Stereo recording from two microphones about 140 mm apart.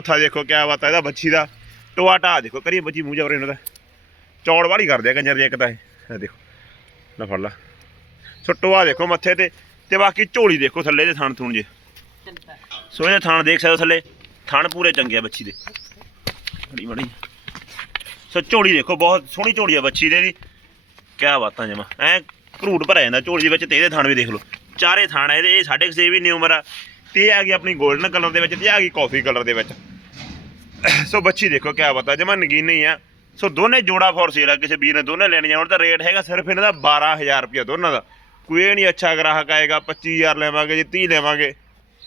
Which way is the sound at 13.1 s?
5° right (ahead or behind).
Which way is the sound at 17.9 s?
5° right (ahead or behind).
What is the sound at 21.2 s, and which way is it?
A man's voice, centre (ahead or behind).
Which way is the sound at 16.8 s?
5° right (ahead or behind).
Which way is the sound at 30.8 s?
Centre (ahead or behind).